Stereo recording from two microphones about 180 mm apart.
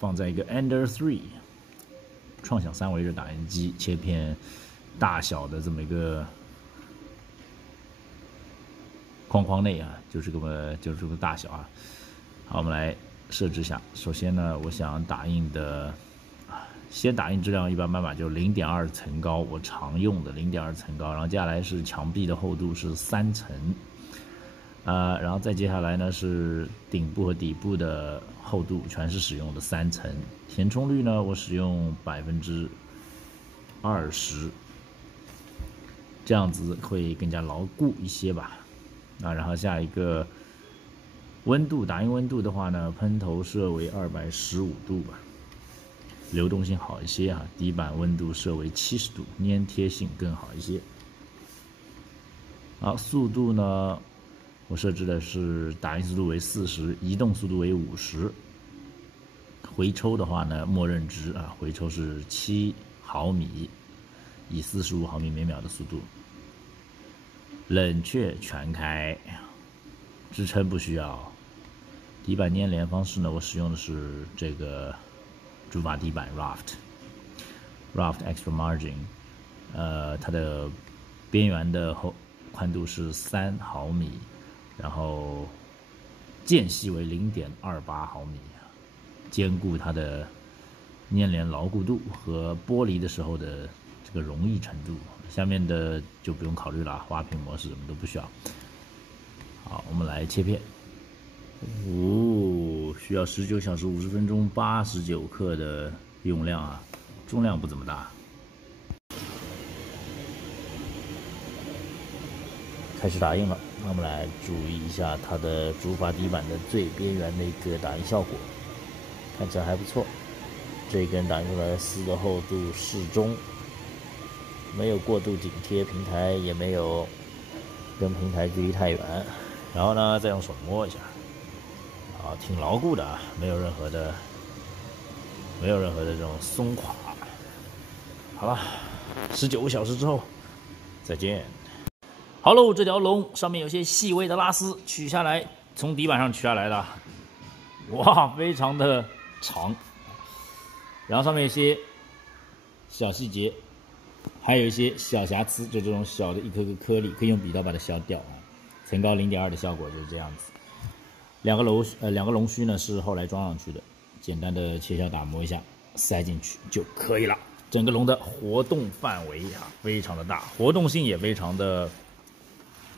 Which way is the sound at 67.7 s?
5° left (ahead or behind).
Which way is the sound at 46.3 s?
5° left (ahead or behind).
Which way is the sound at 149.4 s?
30° left (ahead or behind).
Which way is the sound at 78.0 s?
10° left (ahead or behind).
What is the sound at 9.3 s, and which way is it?
Speech, centre (ahead or behind).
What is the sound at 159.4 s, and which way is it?
Speech, 30° left (ahead or behind).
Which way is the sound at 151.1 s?
20° left (ahead or behind).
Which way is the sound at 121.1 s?
20° left (ahead or behind).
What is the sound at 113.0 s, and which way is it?
Speech, 25° left (ahead or behind).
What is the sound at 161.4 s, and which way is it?
Speech, 25° left (ahead or behind).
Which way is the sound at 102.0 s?
15° left (ahead or behind).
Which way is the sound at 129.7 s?
15° right (ahead or behind).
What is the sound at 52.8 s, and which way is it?
Speech, 5° left (ahead or behind).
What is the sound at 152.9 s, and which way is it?
Speech, 35° left (ahead or behind).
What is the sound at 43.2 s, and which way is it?
Speech, 10° left (ahead or behind).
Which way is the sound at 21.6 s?
10° left (ahead or behind).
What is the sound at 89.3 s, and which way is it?
Speech, 10° left (ahead or behind).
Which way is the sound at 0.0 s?
5° left (ahead or behind).